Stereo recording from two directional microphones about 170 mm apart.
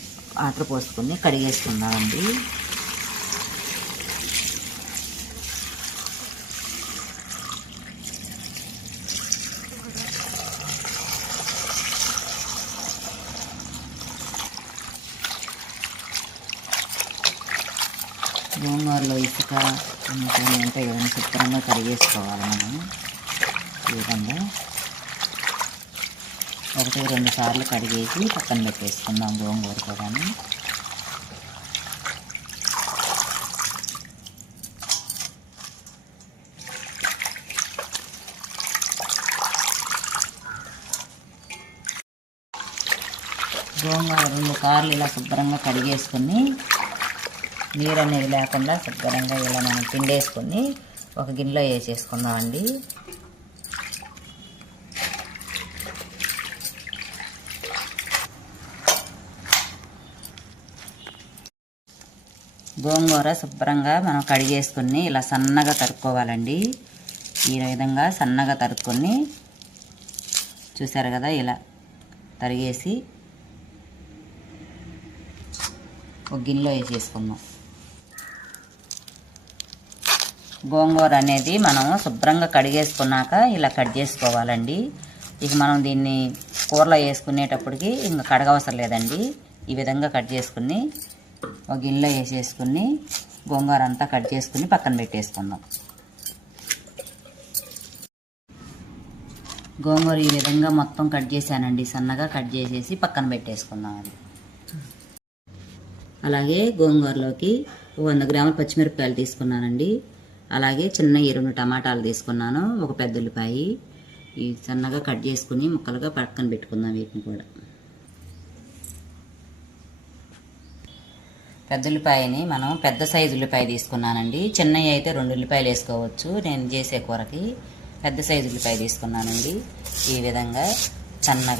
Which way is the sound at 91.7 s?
15° right (ahead or behind).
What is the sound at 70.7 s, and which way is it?
Speech, 10° left (ahead or behind).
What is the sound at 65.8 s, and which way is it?
Speech, 10° left (ahead or behind).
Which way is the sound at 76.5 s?
35° right (ahead or behind).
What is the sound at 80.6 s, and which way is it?
Speech, 5° left (ahead or behind).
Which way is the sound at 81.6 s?
15° left (ahead or behind).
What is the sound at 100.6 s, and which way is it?
Speech, 15° left (ahead or behind).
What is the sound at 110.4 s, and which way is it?
Speech, 25° left (ahead or behind).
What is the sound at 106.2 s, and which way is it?
Speech, 30° left (ahead or behind).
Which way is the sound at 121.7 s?
25° left (ahead or behind).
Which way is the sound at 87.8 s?
5° left (ahead or behind).